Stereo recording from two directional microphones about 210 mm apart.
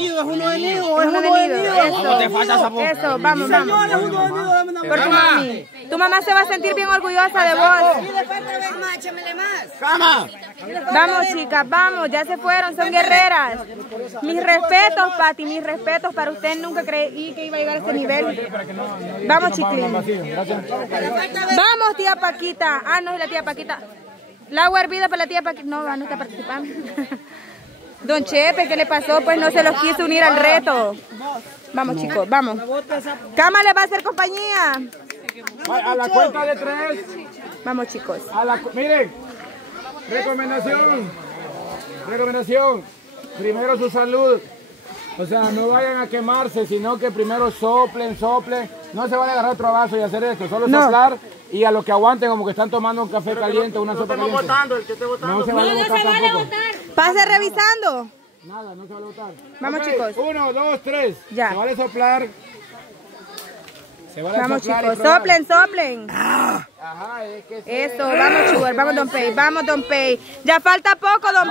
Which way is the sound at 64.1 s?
30° right (ahead or behind).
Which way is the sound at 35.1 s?
50° left (ahead or behind).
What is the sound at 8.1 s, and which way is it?
Speech, 35° left (ahead or behind).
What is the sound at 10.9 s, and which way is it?
A woman's voice, 10° right (ahead or behind).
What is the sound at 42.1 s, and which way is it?
Speech, 45° right (ahead or behind).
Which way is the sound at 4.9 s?
55° right (ahead or behind).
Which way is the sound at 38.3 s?
30° right (ahead or behind).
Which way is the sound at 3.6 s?
60° right (ahead or behind).